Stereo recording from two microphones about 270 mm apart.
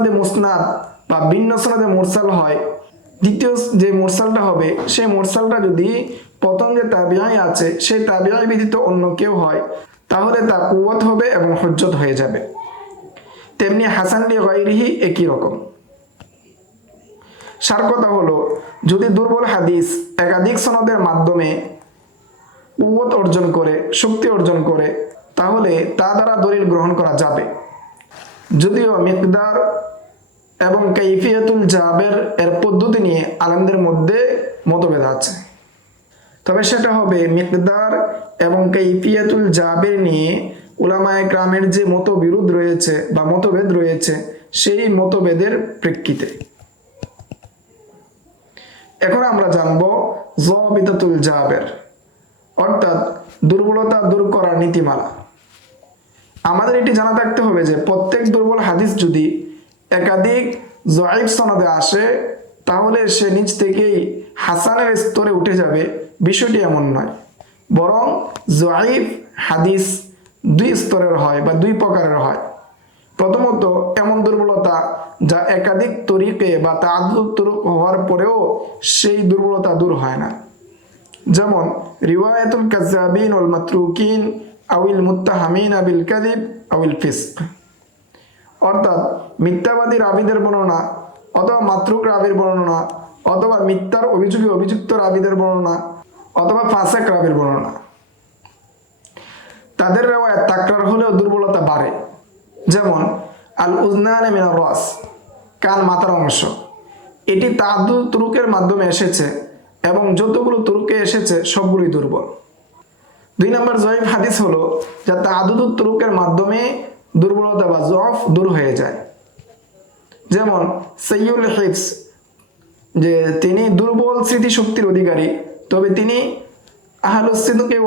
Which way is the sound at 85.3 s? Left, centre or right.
Right.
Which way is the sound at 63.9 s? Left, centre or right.
Right.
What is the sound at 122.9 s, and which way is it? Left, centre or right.
A man's voice, right.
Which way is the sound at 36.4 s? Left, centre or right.
Right.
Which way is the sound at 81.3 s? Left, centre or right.
Right.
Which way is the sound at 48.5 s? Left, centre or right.
Right.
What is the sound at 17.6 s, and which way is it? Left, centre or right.
Speech, right.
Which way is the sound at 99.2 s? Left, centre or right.
Right.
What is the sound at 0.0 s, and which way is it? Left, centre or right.
A woman's voice, right.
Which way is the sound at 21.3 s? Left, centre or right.
Right.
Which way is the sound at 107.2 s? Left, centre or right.
Right.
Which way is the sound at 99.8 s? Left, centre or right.
Right.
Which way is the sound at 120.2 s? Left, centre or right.
Right.